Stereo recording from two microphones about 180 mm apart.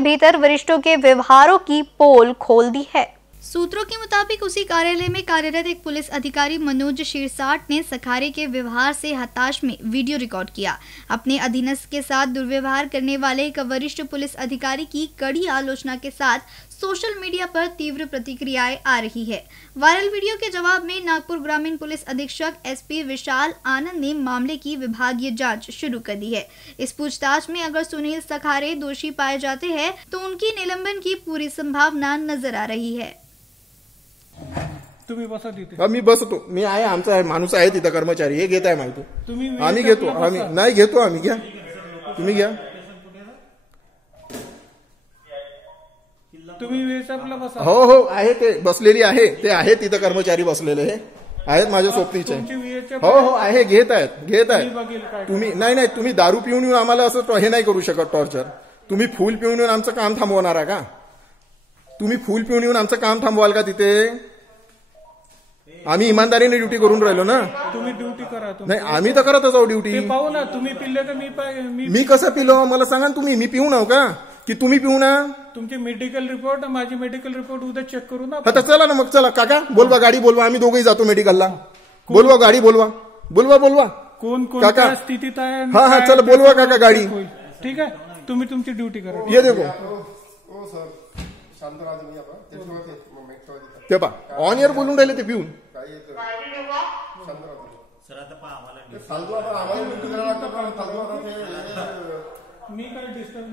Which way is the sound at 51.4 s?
15° right (ahead or behind).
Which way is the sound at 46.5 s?
5° right (ahead or behind).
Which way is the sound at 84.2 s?
10° right (ahead or behind).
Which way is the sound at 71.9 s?
20° right (ahead or behind).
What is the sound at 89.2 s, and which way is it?
A man's voice, 15° right (ahead or behind).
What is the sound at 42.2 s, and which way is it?
A man's voice, 10° right (ahead or behind).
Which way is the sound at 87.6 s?
5° right (ahead or behind).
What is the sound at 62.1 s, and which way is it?
A man's voice, 15° right (ahead or behind).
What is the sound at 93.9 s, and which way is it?
Speech, 5° right (ahead or behind).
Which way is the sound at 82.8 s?
25° right (ahead or behind).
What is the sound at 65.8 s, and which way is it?
A man's voice, 10° right (ahead or behind).